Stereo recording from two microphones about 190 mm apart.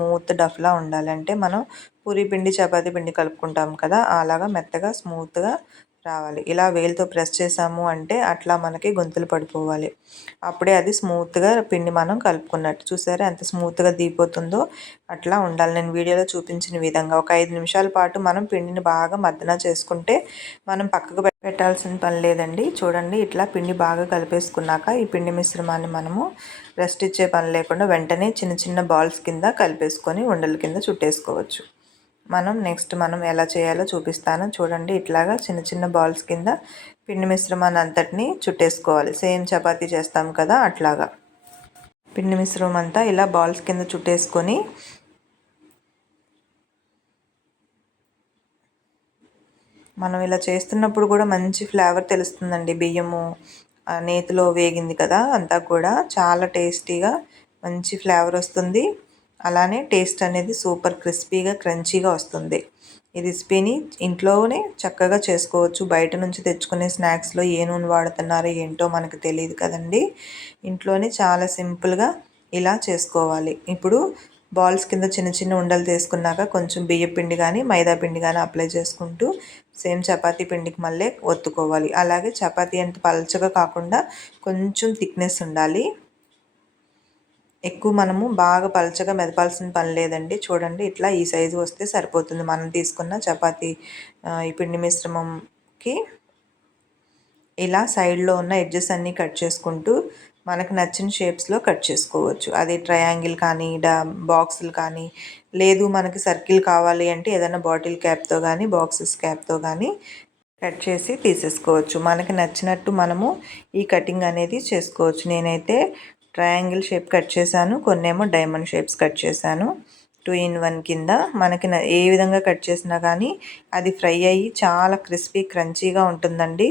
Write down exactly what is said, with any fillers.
Smooth డఫ్లా ఉండాలంటే మనం పూరీ పిండి చపాతీ పిండి కలుపుకుంటాం కదా, అలాగా మెత్తగా స్మూత్గా రావాలి. ఇలా వేలుతో ప్రెస్ చేసాము అంటే అట్లా మనకి గొంతులు పడిపోవాలి. అప్పుడే అది స్మూత్గా పిండి మనం కలుపుకున్నట్టు. చూసారా ఎంత స్మూత్గా దిగిపోతుందో, అట్లా ఉండాలి. నేను వీడియోలో చూపించిన విధంగా ఒక ఐదు నిమిషాల పాటు మనం పిండిని బాగా మద్దన చేసుకుంటే మనం పక్కకు పెట్టాల్సిన పని లేదండి. చూడండి ఇట్లా పిండి బాగా కలిపేసుకున్నాక ఈ పిండి మిశ్రమాన్ని మనము రెస్ట్ ఇచ్చే పని లేకుండా వెంటనే చిన్న చిన్న బాల్స్ కింద కలిపేసుకొని ఉండల కింద చుట్టేసుకోవచ్చు. మనం నెక్స్ట్ మనం ఎలా చేయాలో చూపిస్తాను. చూడండి ఇట్లాగా చిన్న చిన్న బాల్స్ కింద పిండి మిశ్రమాన్ని అంతటిని చుట్టేసుకోవాలి. సేమ్ చపాతీ చేస్తాం కదా అట్లాగా పిండి మిశ్రమం అంతా ఇలా బాల్స్ కింద చుట్టేసుకొని మనం ఇలా చేస్తున్నప్పుడు కూడా మంచి ఫ్లేవర్ తెలుస్తుందండి. బియ్యము నేతిలో వేగింది కదా, అంతా కూడా చాలా టేస్టీగా మంచి ఫ్లేవర్ వస్తుంది. అలానే టేస్ట్ అనేది సూపర్ క్రిస్పీగా క్రంచీగా వస్తుంది. ఈ రెసిపీని ఇంట్లోనే చక్కగా చేసుకోవచ్చు. బయట నుంచి తెచ్చుకునే స్నాక్స్లో ఏ నూనె వాడుతున్నారో ఏంటో మనకు తెలియదు కదండి. ఇంట్లోనే చాలా సింపుల్గా ఇలా చేసుకోవాలి. ఇప్పుడు బాల్స్ కింద చిన్న చిన్న ఉండలు తీసుకున్నాక కొంచెం బియ్య పిండి కానీ మైదా పిండి కానీ అప్లై చేసుకుంటూ సేమ్ చపాతీ పిండికి మళ్ళీ ఒత్తుకోవాలి. అలాగే చపాతీ అంత పలచగా కాకుండా కొంచెం థిక్నెస్ ఉండాలి. ఎక్కువ మనము బాగా పలచగా మెదపాల్సిన పని లేదండి. చూడండి ఇట్లా ఈ సైజు వస్తే సరిపోతుంది. మనం తీసుకున్న చపాతీ ఈ పిండి మిశ్రమంకి ఇలా సైడ్లో ఉన్న ఎడ్జెస్ అన్నీ కట్ చేసుకుంటూ మనకు నచ్చిన షేప్స్లో కట్ చేసుకోవచ్చు. అది ట్రయాంగిల్ కానీ డా బాక్సులు కానీ, లేదు మనకి సర్కిల్ కావాలి అంటే ఏదైనా బాటిల్ క్యాప్తో కానీ బాక్సెస్ క్యాప్తో కానీ కట్ చేసి తీసేసుకోవచ్చు. మనకి నచ్చినట్టు మనము ఈ కటింగ్ అనేది చేసుకోవచ్చు. నేనైతే ట్రయాంగిల్ షేప్ కట్ చేశాను, కొన్నేమో డైమండ్ షేప్స్ కట్ చేశాను. టూ ఇన్ వన్ కింద మనకి ఏ విధంగా కట్ చేసినా కానీ అది ఫ్రై అయ్యి చాలా క్రిస్పీ క్రంచీగా ఉంటుందండి.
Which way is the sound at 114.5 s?
5° left (ahead or behind).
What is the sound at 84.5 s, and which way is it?
A woman's voice, centre (ahead or behind).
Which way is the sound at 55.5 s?
Centre (ahead or behind).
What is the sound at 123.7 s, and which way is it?
A woman's voice, 5° left (ahead or behind).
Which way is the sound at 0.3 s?
5° left (ahead or behind).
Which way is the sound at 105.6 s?
Centre (ahead or behind).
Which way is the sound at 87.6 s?
Centre (ahead or behind).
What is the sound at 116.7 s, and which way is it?
A woman's voice, 5° left (ahead or behind).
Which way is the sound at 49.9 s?
Centre (ahead or behind).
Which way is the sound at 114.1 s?
10° right (ahead or behind).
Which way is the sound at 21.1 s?
Centre (ahead or behind).